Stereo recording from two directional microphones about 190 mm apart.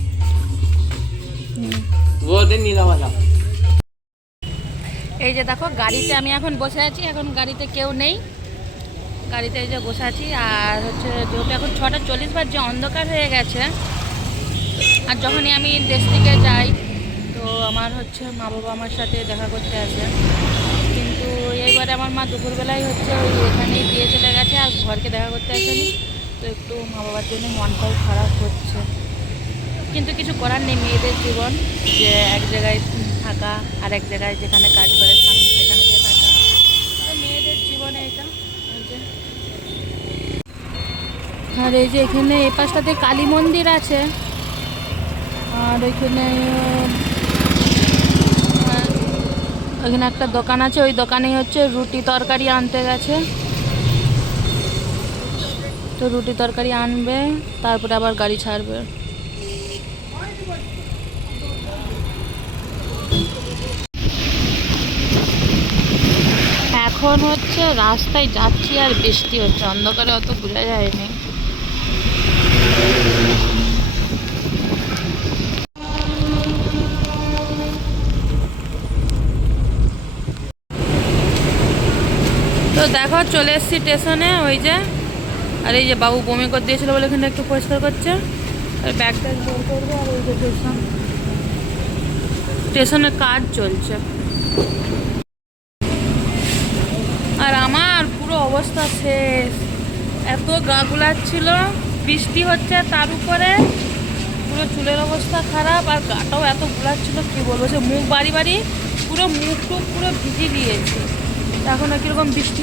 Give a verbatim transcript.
এই যে দেখো গাড়িতে আমি এখন বসে আছি, এখন গাড়িতে কেউ নেই, গাড়িতে এই যে বসে আছি। আর হচ্ছে যেহেতু এখন ছটা চল্লিশ বাজে, অন্ধকার হয়ে গেছে। আর যখনই আমি দেশ থেকে যাই তো আমার হচ্ছে মা বাবা আমার সাথে দেখা করতে আসে, কিন্তু এইবারে আমার মা দুপুরবেলায় হচ্ছে ওই এখানেই দিয়ে চলে গেছে, আর ঘরকে দেখা করতে আসেনি। তো একটু মা বাবার জন্য মনটাও খারাপ হচ্ছে, কিন্তু কিছু করার নেই, মেয়েদের জীবন যে এক জায়গায় থাকা আর এক জায়গায় যেখানে কাজ করে স্বামী সেখানে গিয়ে থাকা, তো মেয়েদের জীবনে এটা। আর এই যে এখানে এই পাশটাতে কালী মন্দির আছে, আর ওইখানে ওইখানে একটা দোকান আছে, ওই দোকানে হচ্ছে রুটি তরকারি আনতে গেছে। তো রুটি তরকারি আনবে, তারপরে আবার গাড়ি ছাড়বে। এখন হচ্ছে রাস্তায় যাচ্ছি আর বৃষ্টি হচ্ছে, অন্ধকারে অত বোঝা যায়নি। তো দেখো চলে এসেছি স্টেশনে, ওই যে। আর এই যে বাবু বমি করে দিয়েছিল বলে এখানে একটু পরিষ্কার করছে, আর ব্যাগ ট্যাগ বের করবে। আর ওই যে স্টেশন, স্টেশনে কাজ চলছে। আর আমার পুরো অবস্থা শেষ, এত গা গুলাচ্ছিল, বৃষ্টি হচ্ছে তার উপরে, পুরো চুলের অবস্থা খারাপ, আর গাটাও এত গুলাচ্ছিল কি বলবো। সে মুখ বাড়ি বাড়ি পুরো মুখ টুক পুরো ভিজে দিয়েছে। এখন কীরকম বৃষ্টি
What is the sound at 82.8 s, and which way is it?
Speech, 5° right (ahead or behind).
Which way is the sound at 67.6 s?
25° right (ahead or behind).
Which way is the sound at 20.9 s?
50° left (ahead or behind).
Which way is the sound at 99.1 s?
Centre (ahead or behind).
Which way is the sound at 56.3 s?
10° right (ahead or behind).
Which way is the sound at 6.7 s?
30° right (ahead or behind).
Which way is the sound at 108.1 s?
5° left (ahead or behind).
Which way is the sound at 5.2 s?
10° left (ahead or behind).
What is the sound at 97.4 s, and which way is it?
Boat, centre (ahead or behind).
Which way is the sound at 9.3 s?
Centre (ahead or behind).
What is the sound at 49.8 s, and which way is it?
Speech, 10° right (ahead or behind).